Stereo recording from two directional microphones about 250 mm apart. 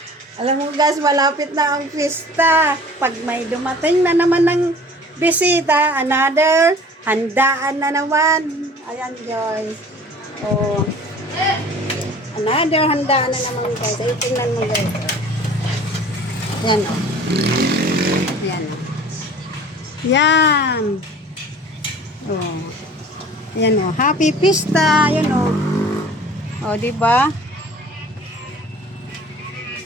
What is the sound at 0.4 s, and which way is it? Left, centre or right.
Speech, centre.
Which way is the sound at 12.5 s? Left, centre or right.
Left.